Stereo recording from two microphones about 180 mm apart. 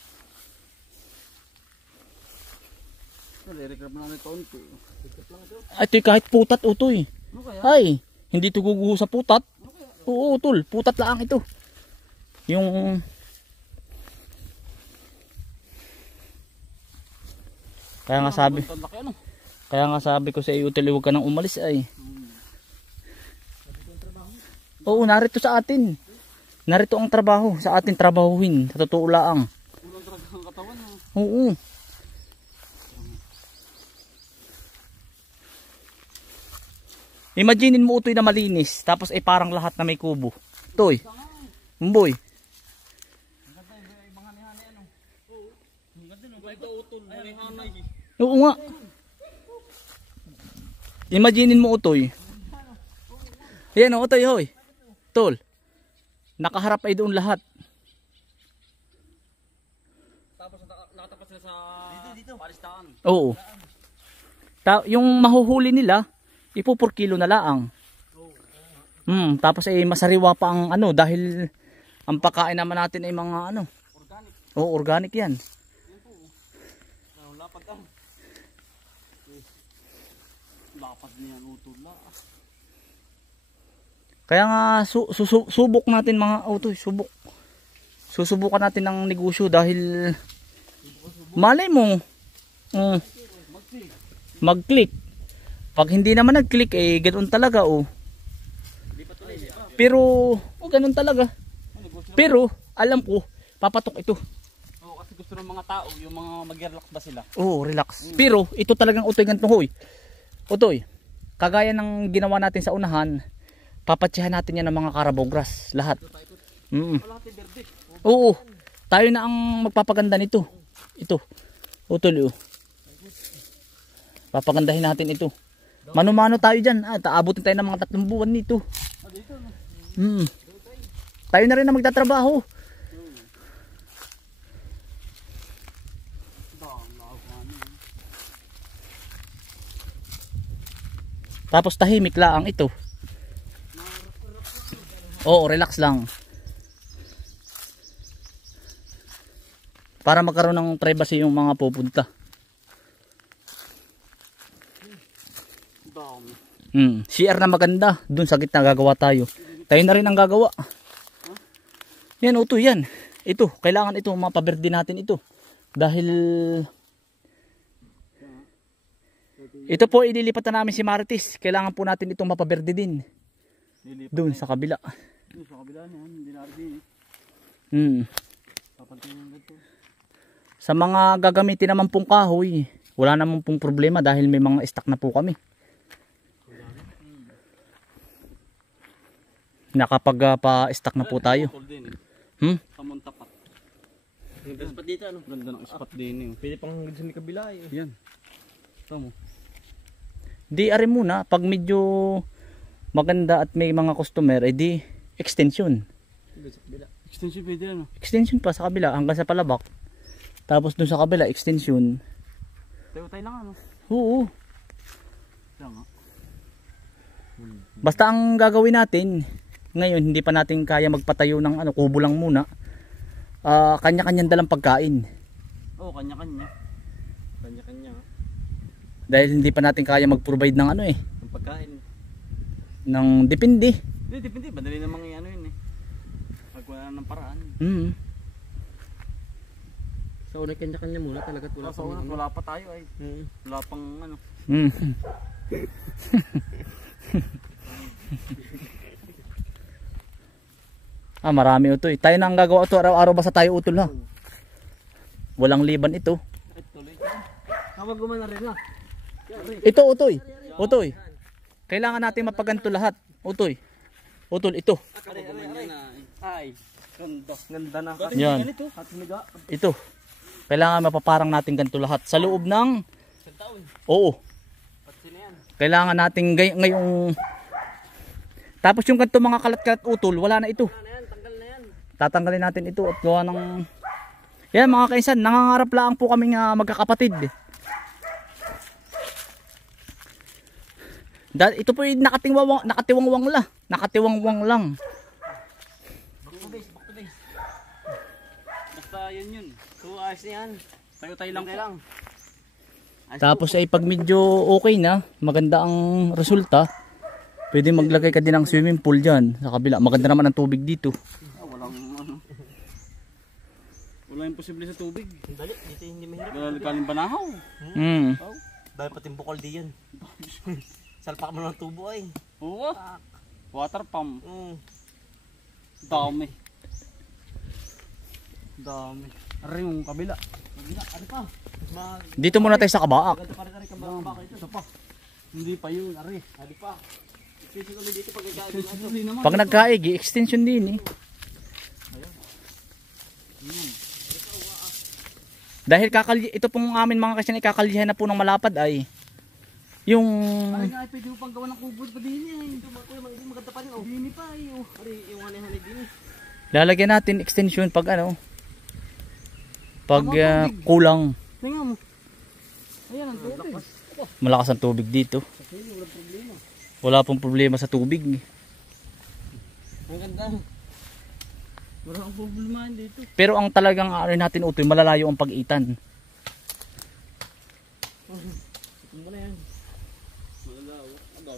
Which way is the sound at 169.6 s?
15° left (ahead or behind).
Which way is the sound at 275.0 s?
15° left (ahead or behind).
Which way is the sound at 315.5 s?
10° left (ahead or behind).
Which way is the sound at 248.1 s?
Centre (ahead or behind).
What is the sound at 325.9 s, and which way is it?
Speech, 5° left (ahead or behind).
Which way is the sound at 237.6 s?
5° left (ahead or behind).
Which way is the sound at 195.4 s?
25° left (ahead or behind).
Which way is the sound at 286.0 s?
10° right (ahead or behind).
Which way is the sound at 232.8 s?
25° left (ahead or behind).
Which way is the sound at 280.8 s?
50° left (ahead or behind).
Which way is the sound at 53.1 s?
20° left (ahead or behind).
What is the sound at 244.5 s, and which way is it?
Speech, 15° left (ahead or behind).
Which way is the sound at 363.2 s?
15° left (ahead or behind).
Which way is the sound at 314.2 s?
90° left.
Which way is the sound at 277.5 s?
30° left (ahead or behind).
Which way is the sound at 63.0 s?
10° right (ahead or behind).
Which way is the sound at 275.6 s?
Centre (ahead or behind).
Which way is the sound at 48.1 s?
35° left (ahead or behind).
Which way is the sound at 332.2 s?
5° right (ahead or behind).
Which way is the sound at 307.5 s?
25° left (ahead or behind).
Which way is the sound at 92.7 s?
25° left (ahead or behind).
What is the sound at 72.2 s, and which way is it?
Speech, 10° left (ahead or behind).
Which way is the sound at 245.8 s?
15° left (ahead or behind).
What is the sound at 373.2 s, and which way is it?
Speech, 5° left (ahead or behind).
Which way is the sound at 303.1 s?
40° left (ahead or behind).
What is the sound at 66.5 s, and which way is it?
Speech, 10° right (ahead or behind).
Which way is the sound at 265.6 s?
65° right (ahead or behind).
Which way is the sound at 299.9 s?
5° right (ahead or behind).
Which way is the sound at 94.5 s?
35° left (ahead or behind).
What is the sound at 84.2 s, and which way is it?
Speech, 20° left (ahead or behind).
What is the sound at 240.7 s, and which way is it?
Speech, 50° left (ahead or behind).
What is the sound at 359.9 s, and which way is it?
Speech, centre (ahead or behind).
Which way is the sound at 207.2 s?
25° left (ahead or behind).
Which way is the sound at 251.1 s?
5° right (ahead or behind).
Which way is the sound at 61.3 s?
30° left (ahead or behind).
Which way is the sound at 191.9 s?
5° left (ahead or behind).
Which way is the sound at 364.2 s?
Centre (ahead or behind).